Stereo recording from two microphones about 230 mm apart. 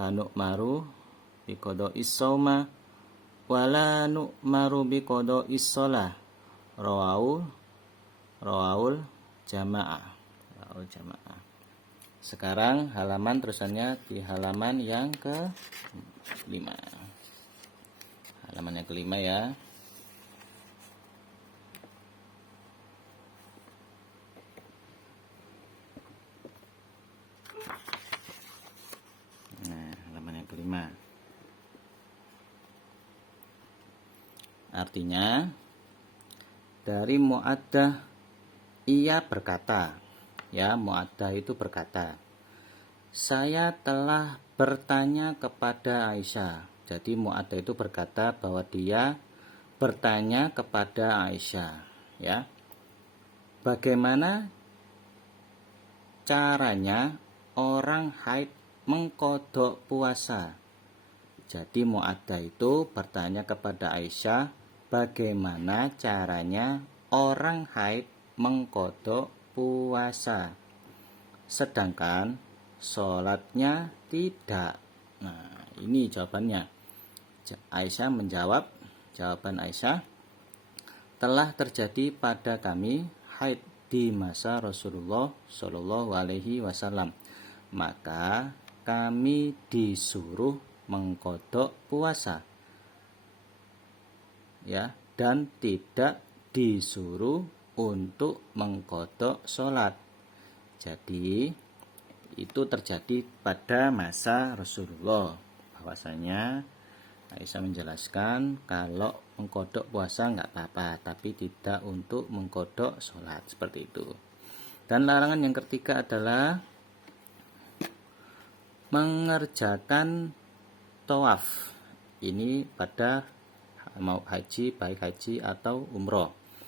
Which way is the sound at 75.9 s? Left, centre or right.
Right.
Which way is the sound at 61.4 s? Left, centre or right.
Centre.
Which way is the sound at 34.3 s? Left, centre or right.
Centre.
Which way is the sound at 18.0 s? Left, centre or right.
Centre.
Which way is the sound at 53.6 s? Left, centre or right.
Centre.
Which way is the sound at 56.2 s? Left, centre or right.
Centre.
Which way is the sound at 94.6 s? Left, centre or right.
Centre.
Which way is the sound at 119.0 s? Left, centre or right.
Right.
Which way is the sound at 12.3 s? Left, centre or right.
Centre.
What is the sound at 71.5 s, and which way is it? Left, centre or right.
Speech, centre.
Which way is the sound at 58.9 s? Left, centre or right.
Right.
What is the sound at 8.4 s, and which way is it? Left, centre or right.
Speech, centre.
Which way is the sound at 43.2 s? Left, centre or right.
Centre.